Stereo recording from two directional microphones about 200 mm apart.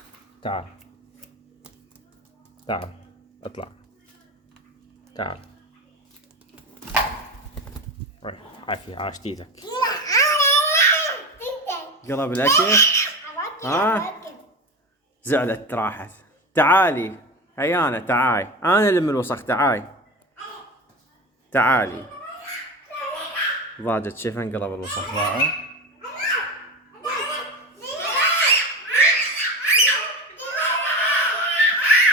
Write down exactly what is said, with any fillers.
تعال تعال اطلع تعال. عافية عاش تيتك. قرب الأكل. ها زعلت راحت. تعالي هيانا تعالي أنا اللي من الوسخ. تعالي تعالي. ضاجت شايفة انقلب الوسخ ضاعوا.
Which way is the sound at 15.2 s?
10° left (ahead or behind).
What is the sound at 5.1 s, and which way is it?
Speech, 20° left (ahead or behind).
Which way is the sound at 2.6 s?
20° left (ahead or behind).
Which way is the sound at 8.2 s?
25° left (ahead or behind).